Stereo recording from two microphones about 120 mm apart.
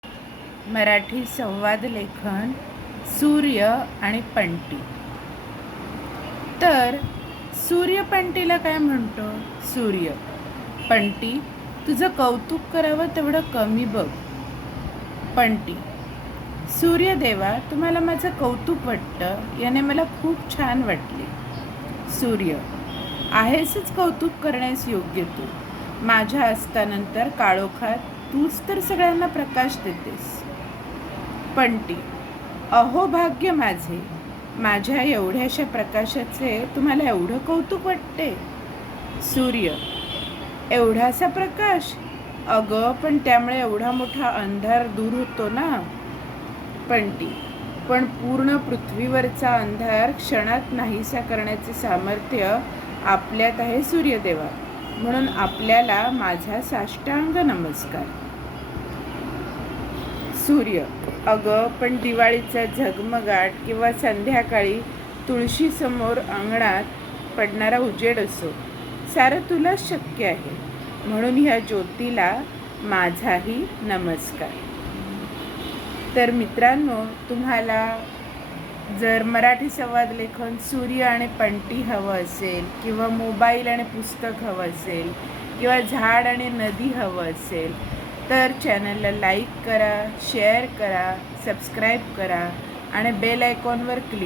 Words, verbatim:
मराठी संवाद लेखन सूर्य आणि पंटी. तर सूर्य पंटीला काय म्हणतो? सूर्य, पंटी तुझं कौतुक करावं तेवढं कमी बघ. पंटी, सूर्यदेवा तुम्हाला माझं कौतुक वाटतं, याने मला खूप छान वाटले. सूर्य, आहेसच कौतुक करण्यास योग्य तू. माझ्या असतानंतर काळोखात तूच तर सगळ्यांना प्रकाश देतेस. पंटी, अहो भाग्य माझे, माझ्या एवढ्याशा प्रकाशाचे तुम्हाला एवढं कौतुक वाटते. सूर्य, एवढासा प्रकाश? अगं पण त्यामुळे एवढा मोठा अंधार दूर होतो ना. पंटी, पण पूर्ण पृथ्वीवरचा अंधार क्षणात नाहीसा करण्याचे सामर्थ्य आपल्यात आहे सूर्यदेवा, म्हणून आपल्याला माझा साष्टांग नमस्कार. सूर्य, अगं पण दिवाळीचा झगमगाट किंवा संध्याकाळी तुळशीसमोर अंगणात पडणारा उजेड असो, सारं तुलाच शक्य आहे, म्हणून ह्या ज्योतीला माझाही नमस्कार. तर मित्रांनो, तुम्हाला जर मराठी संवाद लेखन सूर्य आणि पंटी हवं असेल, किंवा मोबाईल आणि पुस्तक हवं असेल, किंवा झाड आणि नदी हवं असेल, तर चॅनलला लाईक करा, शेअर करा, सबस्क्राईब करा आणि बेल आयकॉनवर क्लिक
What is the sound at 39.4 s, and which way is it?
Speech, 15° left (ahead or behind).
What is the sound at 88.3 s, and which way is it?
Speech, 15° left (ahead or behind).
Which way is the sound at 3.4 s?
15° left (ahead or behind).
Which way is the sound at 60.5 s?
20° left (ahead or behind).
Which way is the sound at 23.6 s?
20° left (ahead or behind).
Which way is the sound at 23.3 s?
20° left (ahead or behind).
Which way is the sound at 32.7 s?
20° left (ahead or behind).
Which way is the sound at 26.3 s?
20° left (ahead or behind).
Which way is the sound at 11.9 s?
15° left (ahead or behind).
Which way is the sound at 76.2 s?
20° left (ahead or behind).